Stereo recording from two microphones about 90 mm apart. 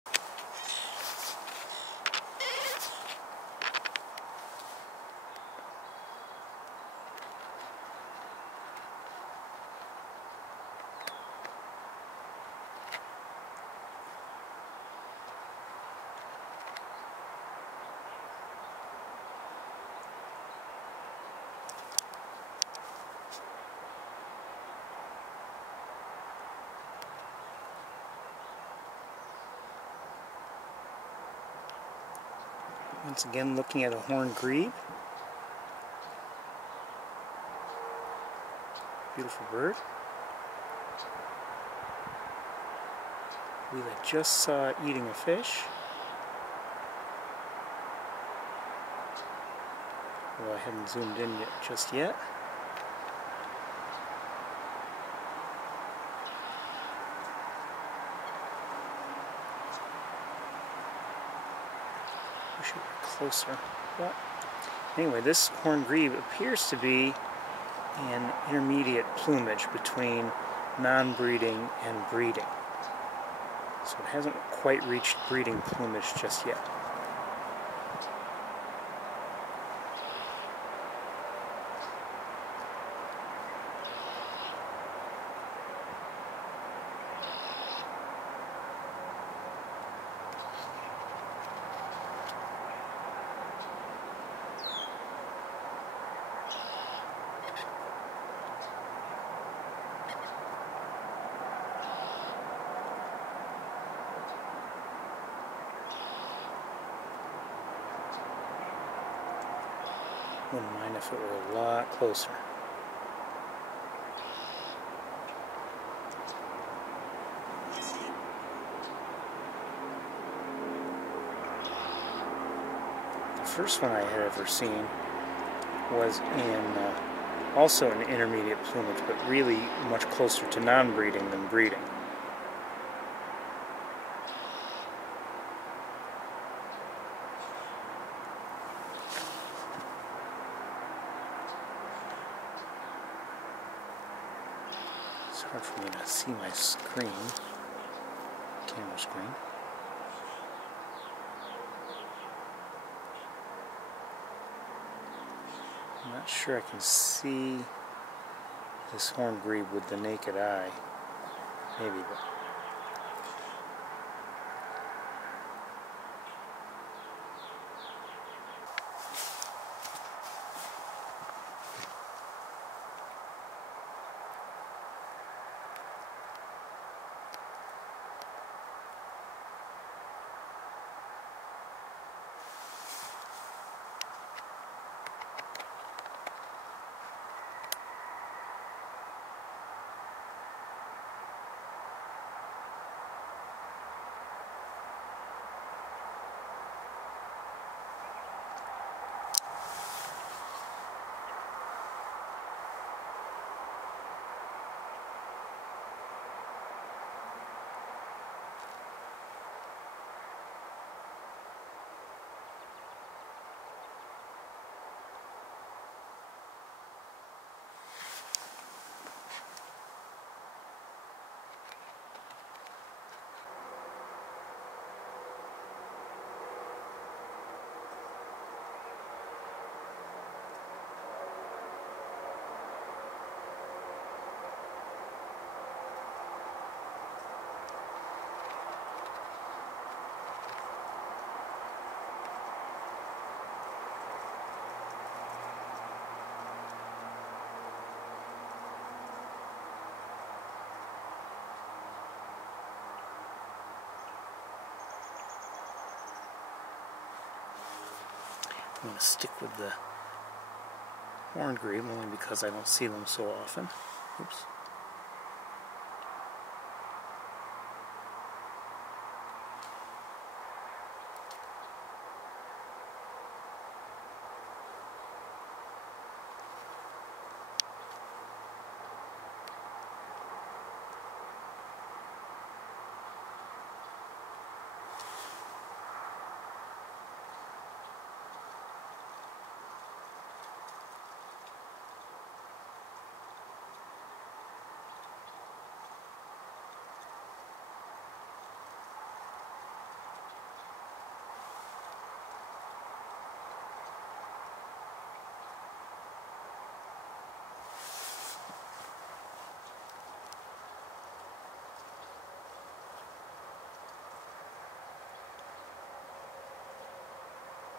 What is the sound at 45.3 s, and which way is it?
Speech, 10° left (ahead or behind).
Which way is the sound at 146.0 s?
Centre (ahead or behind).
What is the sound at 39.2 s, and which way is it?
Speech, centre (ahead or behind).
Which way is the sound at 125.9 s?
Centre (ahead or behind).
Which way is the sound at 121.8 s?
30° left (ahead or behind).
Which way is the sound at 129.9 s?
Centre (ahead or behind).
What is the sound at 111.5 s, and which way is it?
Speech, centre (ahead or behind).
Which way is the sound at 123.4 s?
Centre (ahead or behind).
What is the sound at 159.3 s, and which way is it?
Speech, centre (ahead or behind).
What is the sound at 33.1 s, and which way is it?
Speech, 5° left (ahead or behind).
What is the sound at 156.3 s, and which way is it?
Speech, 5° left (ahead or behind).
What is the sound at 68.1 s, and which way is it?
Speech, 25° left (ahead or behind).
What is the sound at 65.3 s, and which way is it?
Speech, centre (ahead or behind).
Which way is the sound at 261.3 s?
30° left (ahead or behind).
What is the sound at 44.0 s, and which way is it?
Speech, centre (ahead or behind).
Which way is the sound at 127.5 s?
Centre (ahead or behind).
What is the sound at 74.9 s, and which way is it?
Speech, 30° left (ahead or behind).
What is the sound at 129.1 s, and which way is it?
Speech, 30° left (ahead or behind).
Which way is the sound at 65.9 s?
20° left (ahead or behind).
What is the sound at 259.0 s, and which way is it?
Speech, 30° left (ahead or behind).